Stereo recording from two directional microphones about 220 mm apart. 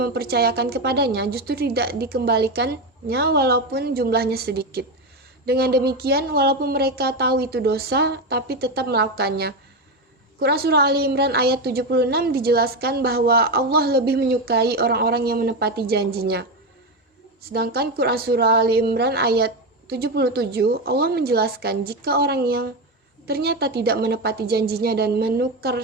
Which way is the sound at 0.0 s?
45° right (ahead or behind).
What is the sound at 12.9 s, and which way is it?
A woman's voice, 45° right (ahead or behind).